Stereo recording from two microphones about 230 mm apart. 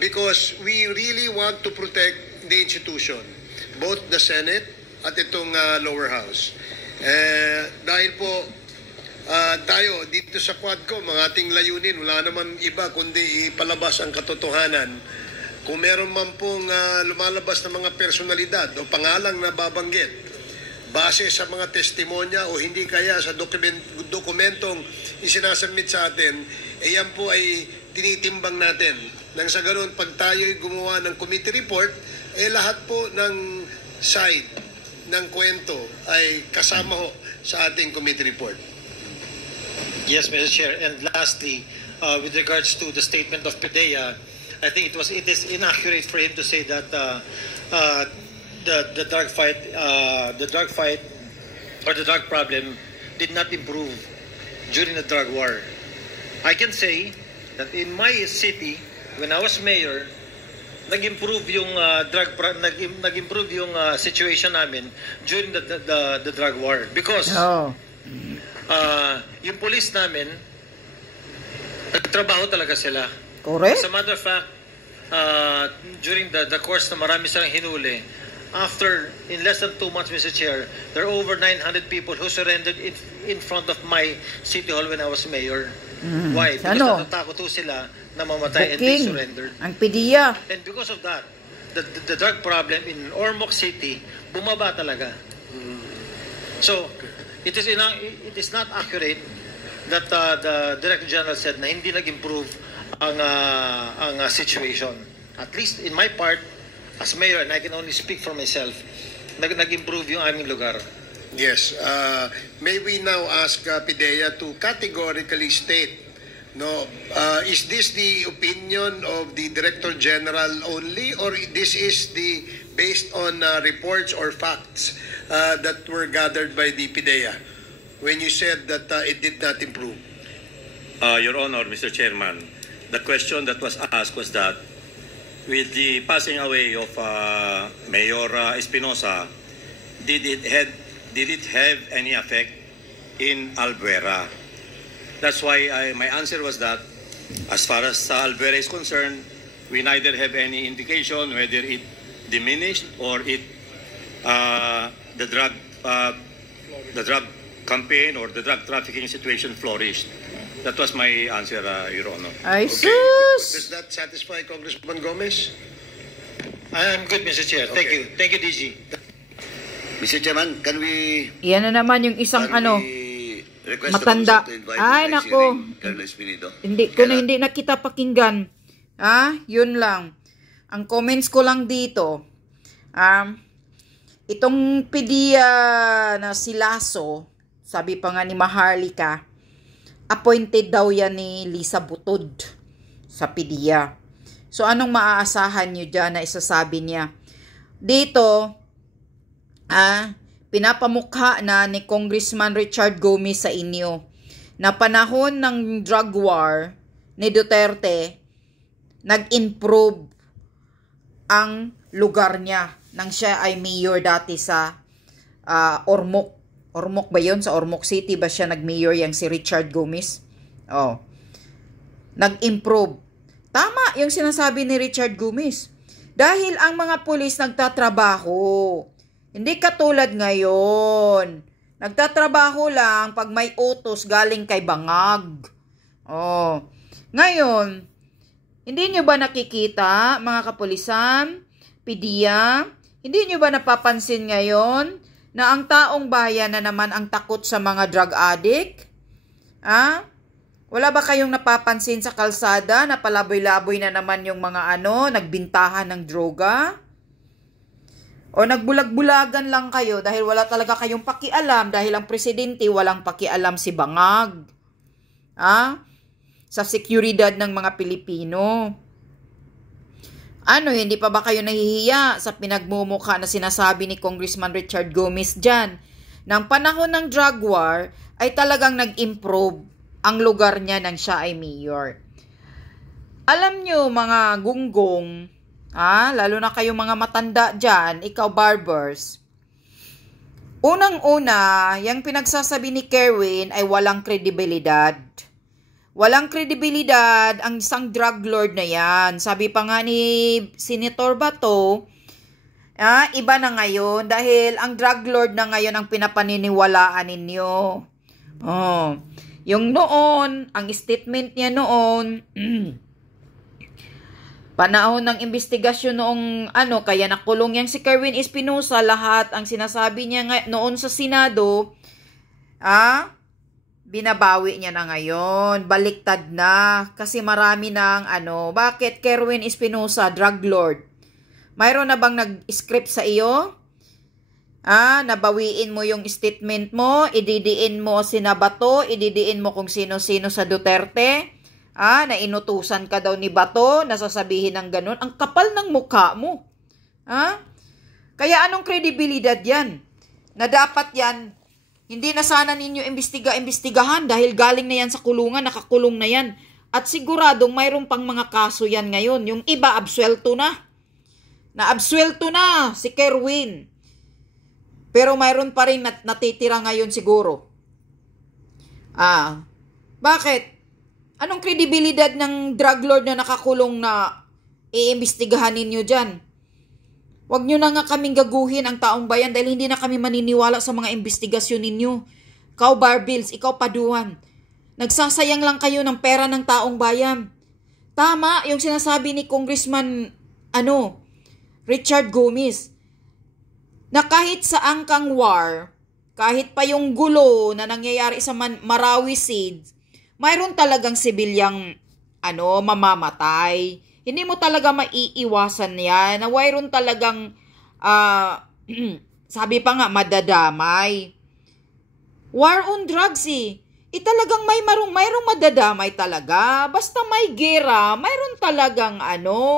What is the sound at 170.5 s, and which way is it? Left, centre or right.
A man's voice, centre.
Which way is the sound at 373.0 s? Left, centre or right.
Centre.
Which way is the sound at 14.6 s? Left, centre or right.
Left.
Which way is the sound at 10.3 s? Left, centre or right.
Centre.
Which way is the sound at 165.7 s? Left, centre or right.
Centre.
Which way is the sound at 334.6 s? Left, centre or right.
Centre.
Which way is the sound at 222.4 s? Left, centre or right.
Centre.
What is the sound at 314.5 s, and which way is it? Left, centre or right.
A woman's voice, centre.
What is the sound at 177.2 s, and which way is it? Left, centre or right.
Speech, centre.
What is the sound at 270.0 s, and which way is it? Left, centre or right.
A woman's voice, centre.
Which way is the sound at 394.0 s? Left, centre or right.
Centre.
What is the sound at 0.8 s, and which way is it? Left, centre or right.
A man's voice, centre.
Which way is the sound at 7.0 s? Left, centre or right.
Centre.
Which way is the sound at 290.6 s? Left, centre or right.
Centre.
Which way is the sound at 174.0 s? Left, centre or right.
Centre.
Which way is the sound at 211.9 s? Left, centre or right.
Centre.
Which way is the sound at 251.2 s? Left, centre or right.
Centre.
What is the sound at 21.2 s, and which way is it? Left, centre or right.
A man's voice, centre.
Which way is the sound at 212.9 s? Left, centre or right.
Centre.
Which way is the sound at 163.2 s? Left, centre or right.
Centre.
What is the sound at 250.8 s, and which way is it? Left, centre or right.
A man's voice, right.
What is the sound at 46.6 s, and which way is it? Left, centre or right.
A man's voice, left.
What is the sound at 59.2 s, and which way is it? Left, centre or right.
A man's voice, centre.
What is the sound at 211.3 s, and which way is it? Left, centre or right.
Speech, centre.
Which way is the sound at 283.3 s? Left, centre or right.
Centre.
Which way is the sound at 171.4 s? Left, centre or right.
Centre.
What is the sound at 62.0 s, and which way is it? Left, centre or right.
A man's voice, centre.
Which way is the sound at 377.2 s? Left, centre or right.
Centre.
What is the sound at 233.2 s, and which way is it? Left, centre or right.
A woman's voice, centre.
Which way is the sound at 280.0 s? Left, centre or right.
Centre.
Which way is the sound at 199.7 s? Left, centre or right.
Centre.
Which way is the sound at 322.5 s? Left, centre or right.
Centre.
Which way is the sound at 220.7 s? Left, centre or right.
Centre.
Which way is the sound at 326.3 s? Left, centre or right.
Centre.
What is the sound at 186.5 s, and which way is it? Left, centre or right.
A woman's voice, centre.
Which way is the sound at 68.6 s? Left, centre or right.
Centre.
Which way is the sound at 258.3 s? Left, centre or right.
Centre.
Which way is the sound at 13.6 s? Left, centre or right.
Left.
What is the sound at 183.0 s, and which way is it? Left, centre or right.
Speech, centre.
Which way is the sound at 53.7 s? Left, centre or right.
Centre.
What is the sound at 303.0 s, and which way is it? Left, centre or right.
A woman's voice, centre.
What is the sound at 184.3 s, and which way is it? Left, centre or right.
Speech, centre.